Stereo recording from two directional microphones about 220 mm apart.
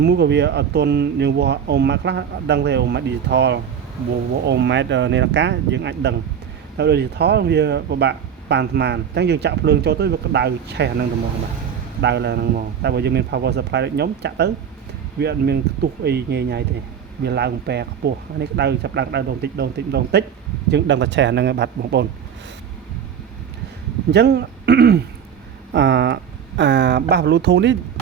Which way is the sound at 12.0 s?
50° right (ahead or behind).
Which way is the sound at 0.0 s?
50° right (ahead or behind).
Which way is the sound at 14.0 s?
50° right (ahead or behind).